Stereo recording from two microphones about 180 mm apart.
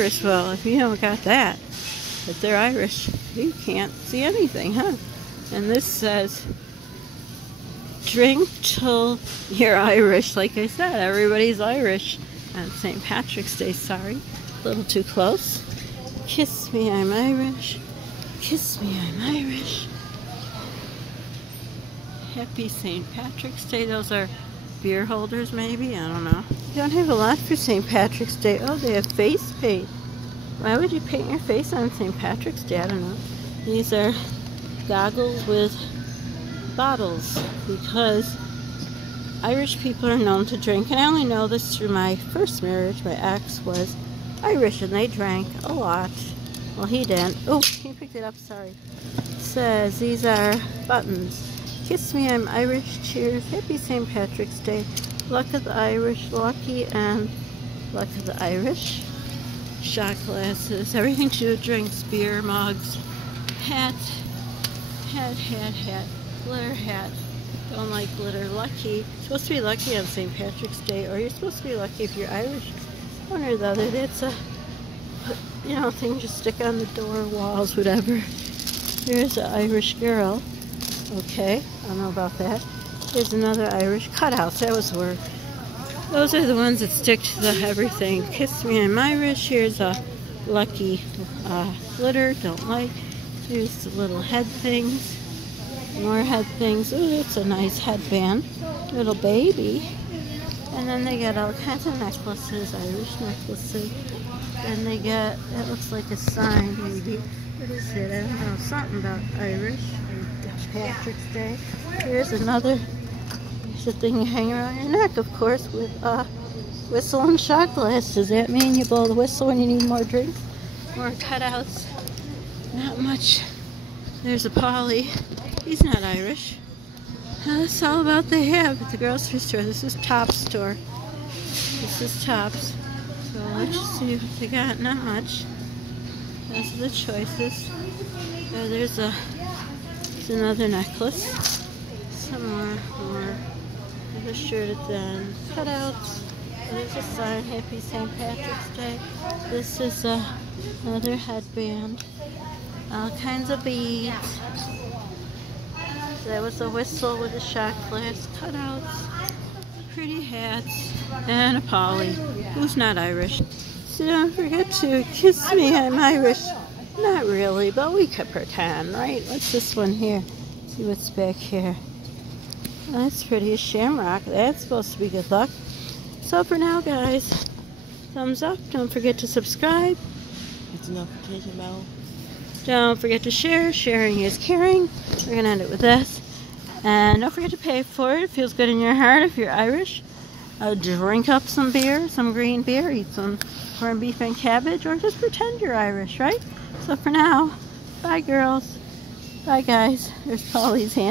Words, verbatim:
Well, if you haven't got that, if they're Irish, you can't see anything, huh? And this says, drink till you're Irish. Like I said, everybody's Irish on Saint Patrick's Day. Sorry, a little too close. Kiss me, I'm Irish. Kiss me, I'm Irish. Happy Saint Patrick's Day. Those are beer holders, maybe? I don't know. You don't have a lot for Saint Patrick's Day. Oh, they have face paint. Why would you paint your face on Saint Patrick's Day? I don't know. These are goggles with bottles because Irish people are known to drink. And I only know this through my first marriage. My ex was Irish and they drank a lot. Well, he didn't. Oh, he picked it up. Sorry. It says these are buttons. Kiss me, I'm Irish. Cheers. Happy Saint Patrick's Day. Luck of the Irish. Lucky and luck of the Irish. Shot glasses. Everything to do with drinks. Beer mugs. Hat. Hat, hat, hat. Glitter hat. Don't like glitter. Lucky. Supposed to be lucky on Saint Patrick's Day. Or you're supposed to be lucky if you're Irish. One or the other. It's a, you know, thing you stick on the door, walls, whatever. Here's an Irish girl. Okay, I don't know about that. Here's another Irish cutouts. That was work. Those are the ones that stick to the everything. Kiss me, I'm Irish. Here's a lucky uh, glitter. Don't like. Here's the little head things. More head things. Ooh, it's a nice headband. Little baby. And then they get all kinds of necklaces, Irish necklaces. Then they get, that looks like a sign maybe. What is it? I don't know. Something about Irish. Patrick's Day. Here's another, here's a thing you hang around your neck, of course, with uh, whistle and shot glass. Does that mean you blow the whistle when you need more drinks? More cutouts? Not much. There's a Polly. He's not Irish. Uh, that's all about they have at the grocery store. This is Tops store. This is Tops. So let's just see what they got. Not much. Those are the choices. Uh, there's a There's another necklace. Some more, more. Another shirt at the end. Cutouts. There's a sign. Happy Saint Patrick's Day. This is a, another headband. All kinds of beads. There was a whistle with a shot glass. Cutouts. Pretty hats. And a Polly. Who's not Irish? So don't forget to kiss me. I'm Irish. Not really, but we could pretend, right? What's this one here? Let's see what's back here. Oh, that's pretty. A shamrock. That's supposed to be good luck. So for now, guys, thumbs up. Don't forget to subscribe. Hit the notification bell. Don't forget to share. Sharing is caring. We're going to end it with this. And don't forget to pay for it. It feels good in your heart if you're Irish. Uh, drink up some beer, some green beer. Eat some corned beef and cabbage. Or just pretend you're Irish, right? So for now, bye girls, bye guys. There's Polly's hand.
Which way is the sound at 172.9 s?
20° right (ahead or behind).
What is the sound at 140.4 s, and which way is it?
Speech, 10° right (ahead or behind).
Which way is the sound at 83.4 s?
5° right (ahead or behind).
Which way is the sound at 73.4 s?
Centre (ahead or behind).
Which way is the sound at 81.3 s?
Centre (ahead or behind).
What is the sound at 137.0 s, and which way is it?
Speech, 15° right (ahead or behind).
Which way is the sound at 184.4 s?
5° right (ahead or behind).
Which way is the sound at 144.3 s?
15° right (ahead or behind).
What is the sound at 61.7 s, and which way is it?
Speech, 35° right (ahead or behind).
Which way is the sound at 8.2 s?
15° right (ahead or behind).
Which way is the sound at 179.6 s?
25° right (ahead or behind).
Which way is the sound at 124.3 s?
20° right (ahead or behind).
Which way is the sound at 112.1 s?
Centre (ahead or behind).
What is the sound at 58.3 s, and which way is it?
Speech, centre (ahead or behind).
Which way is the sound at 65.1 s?
30° right (ahead or behind).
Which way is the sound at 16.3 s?
20° right (ahead or behind).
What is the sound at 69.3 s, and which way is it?
Speech, 20° right (ahead or behind).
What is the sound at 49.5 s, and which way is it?
Speech, 15° right (ahead or behind).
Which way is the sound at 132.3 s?
25° right (ahead or behind).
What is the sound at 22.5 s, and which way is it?
Speech, 35° right (ahead or behind).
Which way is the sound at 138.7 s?
5° right (ahead or behind).